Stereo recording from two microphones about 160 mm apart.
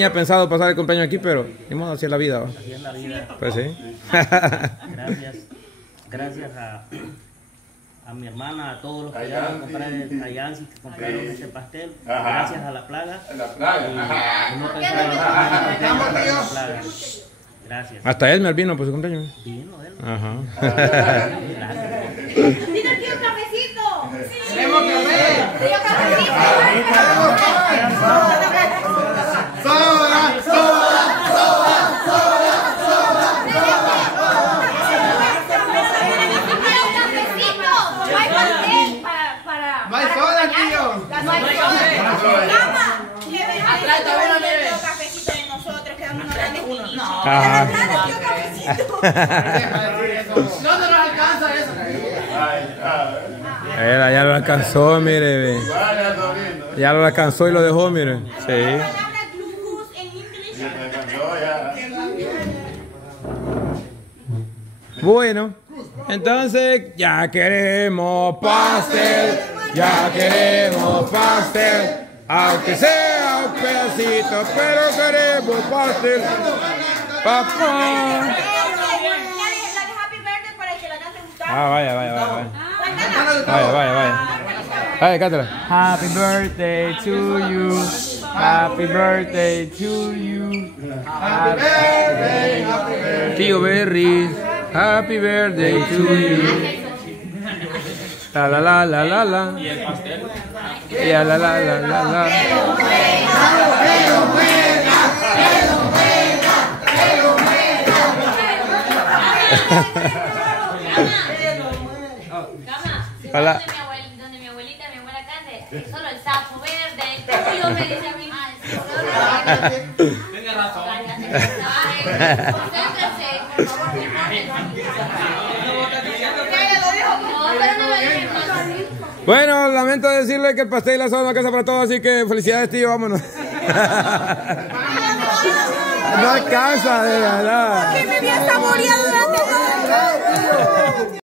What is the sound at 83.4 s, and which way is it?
Speech, centre (ahead or behind).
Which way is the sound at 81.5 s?
10° left (ahead or behind).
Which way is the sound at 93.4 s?
5° left (ahead or behind).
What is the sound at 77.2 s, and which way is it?
Speech, centre (ahead or behind).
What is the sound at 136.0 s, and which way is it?
Speech, 10° left (ahead or behind).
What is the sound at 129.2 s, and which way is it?
Speech, 30° left (ahead or behind).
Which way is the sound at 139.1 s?
5° right (ahead or behind).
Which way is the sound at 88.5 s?
Centre (ahead or behind).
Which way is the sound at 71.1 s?
20° left (ahead or behind).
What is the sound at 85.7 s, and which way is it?
Speech, 15° right (ahead or behind).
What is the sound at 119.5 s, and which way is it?
Speech, 25° left (ahead or behind).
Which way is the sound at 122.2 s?
10° left (ahead or behind).